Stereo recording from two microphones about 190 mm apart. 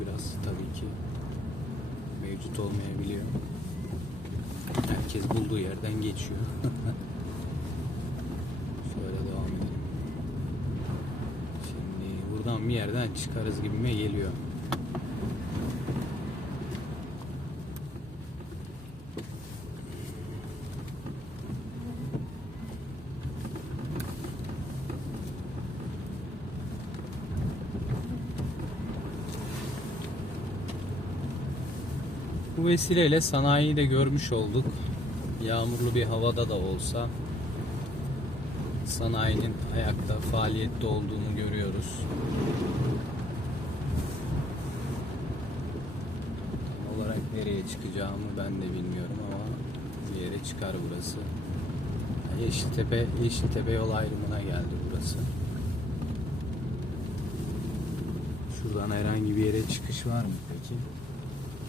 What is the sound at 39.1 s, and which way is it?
Speech, 35° left (ahead or behind).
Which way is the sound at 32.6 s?
30° left (ahead or behind).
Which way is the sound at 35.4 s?
35° left (ahead or behind).